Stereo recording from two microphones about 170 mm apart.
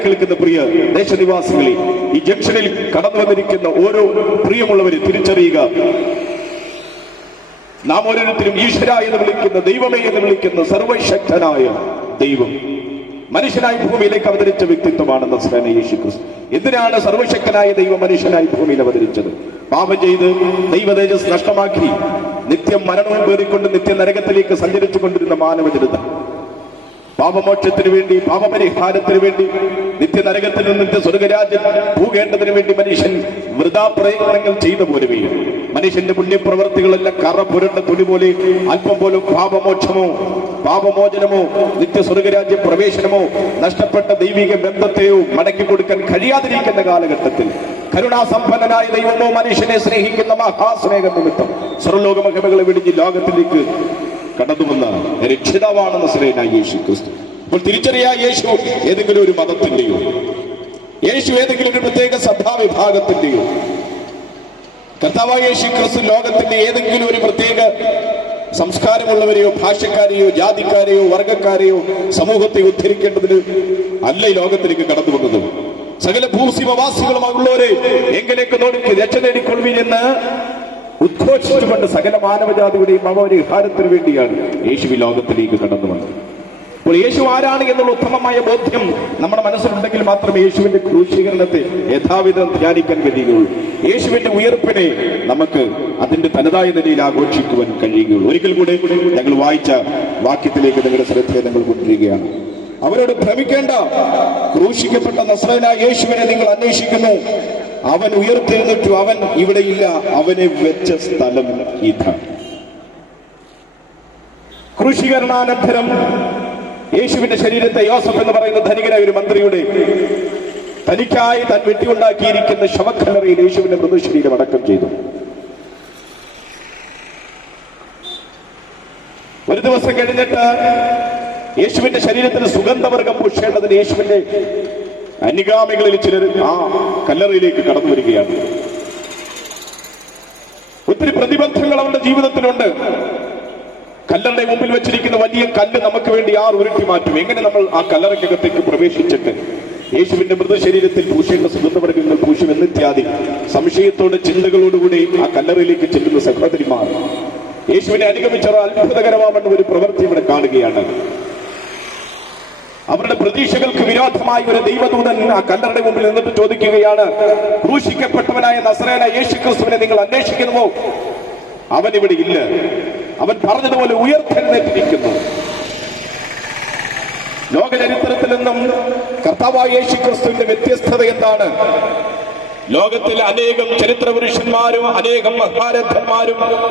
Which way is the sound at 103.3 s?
30° left (ahead or behind).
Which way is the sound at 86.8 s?
10° left (ahead or behind).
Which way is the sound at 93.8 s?
20° left (ahead or behind).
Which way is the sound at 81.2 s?
20° left (ahead or behind).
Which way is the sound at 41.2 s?
20° left (ahead or behind).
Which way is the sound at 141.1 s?
15° left (ahead or behind).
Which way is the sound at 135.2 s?
20° left (ahead or behind).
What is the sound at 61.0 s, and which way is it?
A man's voice, 25° left (ahead or behind).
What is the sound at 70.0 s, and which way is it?
A man's voice, 25° left (ahead or behind).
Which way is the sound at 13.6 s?
20° left (ahead or behind).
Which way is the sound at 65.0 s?
25° left (ahead or behind).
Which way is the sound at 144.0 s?
20° left (ahead or behind).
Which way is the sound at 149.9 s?
20° left (ahead or behind).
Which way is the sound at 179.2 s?
20° right (ahead or behind).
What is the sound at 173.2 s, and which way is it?
A man's voice, 15° left (ahead or behind).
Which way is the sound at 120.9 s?
15° left (ahead or behind).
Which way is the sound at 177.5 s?
15° left (ahead or behind).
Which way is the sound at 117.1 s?
15° left (ahead or behind).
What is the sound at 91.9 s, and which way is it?
A man's voice, 10° left (ahead or behind).